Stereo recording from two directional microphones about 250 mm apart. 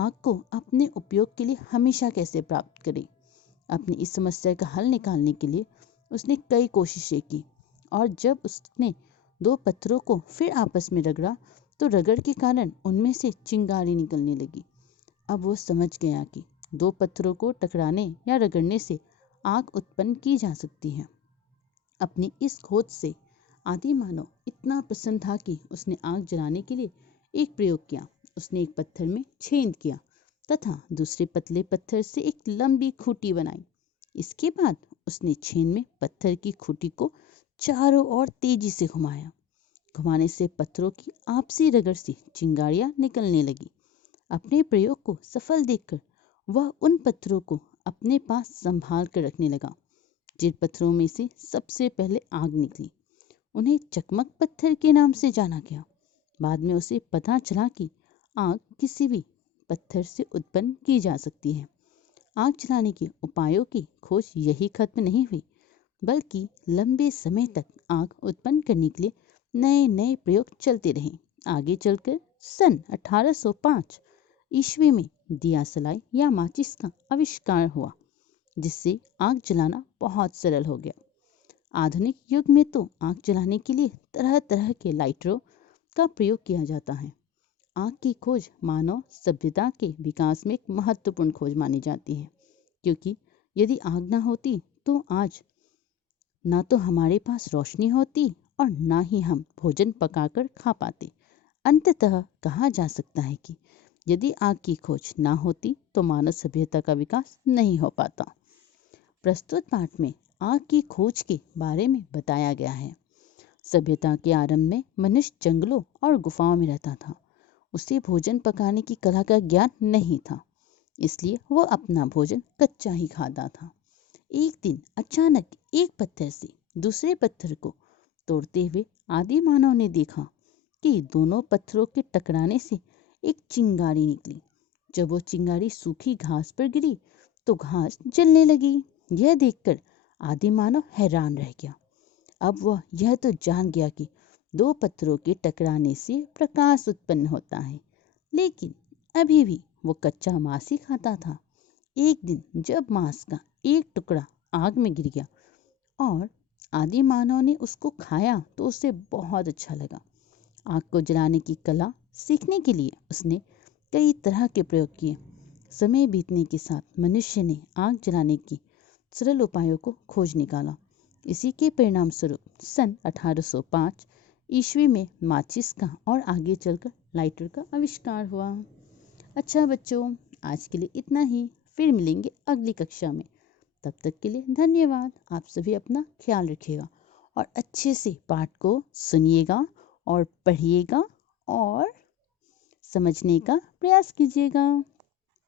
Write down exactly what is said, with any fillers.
दिमाग को अपने उपयोग के लिए हमेशा कैसे प्राप्त करें। अपनी इस समस्या का हल निकालने के लिए उसने कई कोशिशें की और जब उसने दो पत्थरों को फिर आपस में रगड़ा तो रगड़ के कारण उनमें से चिंगारी निकलने लगी। अब वो समझ गया कि दो पत्थरों को टकराने या रगड़ने से आग उत्पन्न की जा सकती है। अपनी इस खोज से आदि मानव इतना प्रसन्न था कि उसने आग जलाने के लिए एक प्रयोग किया। उसने एक पत्थर में छेद किया तथा दूसरे पतले पत्थर से एक लंबी खूंटी बनाई। इसके बाद उसने छेद में पत्थर की खूंटी को चारों ओर तेजी से घुमाया। घुमाने से पत्थरों की आपसी रगड़ से चिंगारियां निकलने लगी। अपने प्रयोग को सफल देखकर वह उन पत्थरों को अपने पास संभाल कर रखने लगा जिन पत्थरों में से सबसे पहले आग निकली। उन्हें चकमक पत्थर के नाम से जाना गया। बाद में उसे पता चला कि आग किसी भी पत्थर से उत्पन्न की जा सकती है। आग जलाने के उपायों की खोज यही खत्म नहीं हुई, बल्कि लंबे समय तक आग उत्पन्न करने के लिए नए नए प्रयोग चलते रहे। आगे चलकर सन अठारह सौ पाँच ईस्वी में दिया सलाई या माचिस का आविष्कार हुआ, जिससे आग जलाना बहुत सरल हो गया। आधुनिक युग में तो आग जलाने के लिए तरह तरह के लाइटरों का प्रयोग किया जाता है। आग की खोज मानव सभ्यता के विकास में एक महत्वपूर्ण खोज मानी जाती है, क्योंकि यदि आग ना होती तो आज ना तो हमारे पास रोशनी होती और ना ही हम भोजन पकाकर खा पाते। अंततः कहा जा सकता है कि यदि आग की खोज ना होती तो मानव सभ्यता का विकास नहीं हो पाता। प्रस्तुत पाठ में आग की खोज के बारे में बताया गया है। सभ्यता के आरंभ में मनुष्य जंगलों और गुफाओं में रहता था। उसे भोजन पकाने की कला का ज्ञान नहीं था, इसलिए वह अपना भोजन कच्चा ही खाता था। एक दिन अचानक एक पत्थर से दूसरे पत्थर को तोड़ते हुए आदि मानव ने देखा कि दोनों पत्थरों के टकराने से एक चिंगारी निकली। जब वो चिंगारी सूखी घास पर गिरी तो घास जलने लगी। यह देखकर आदि मानव हैरान रह गया। अब वह यह तो जान गया कि दो पत्थरों के टकराने से प्रकाश उत्पन्न होता है, लेकिन अभी भी वो कच्चा मांस ही खाता था। एक दिन जब मांस का एक टुकड़ा आग में गिर गया और आदि मानव ने उसको खाया तो उसे बहुत अच्छा लगा। आग को जलाने की कला सीखने के लिए उसने कई तरह के प्रयोग किए। समय बीतने के साथ मनुष्य ने आग जलाने की सरल उपायों को खोज निकाला। इसी के परिणाम स्वरूप सन अठारह सौ पाँच ईस्वी में माचिस का और आगे चलकर लाइटर का आविष्कार हुआ। अच्छा बच्चों, आज के लिए इतना ही। फिर मिलेंगे अगली कक्षा में। तब तक के लिए धन्यवाद। आप सभी अपना ख्याल रखिएगा और अच्छे से पाठ को सुनिएगा और पढ़िएगा और समझने का प्रयास कीजिएगा।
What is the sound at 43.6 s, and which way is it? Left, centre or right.
Speech, left.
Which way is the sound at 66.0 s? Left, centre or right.
Left.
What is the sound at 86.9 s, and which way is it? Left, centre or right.
Speech, left.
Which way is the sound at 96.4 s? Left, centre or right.
Left.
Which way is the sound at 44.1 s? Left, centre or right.
Left.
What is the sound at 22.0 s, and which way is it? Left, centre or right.
A woman's voice, left.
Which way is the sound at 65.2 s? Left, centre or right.
Left.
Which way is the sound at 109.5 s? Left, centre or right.
Left.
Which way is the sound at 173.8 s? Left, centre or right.
Left.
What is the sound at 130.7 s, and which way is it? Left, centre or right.
A woman's voice, left.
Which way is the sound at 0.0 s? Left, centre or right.
Left.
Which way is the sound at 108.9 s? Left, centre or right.
Left.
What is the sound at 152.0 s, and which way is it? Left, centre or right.
A woman's voice, left.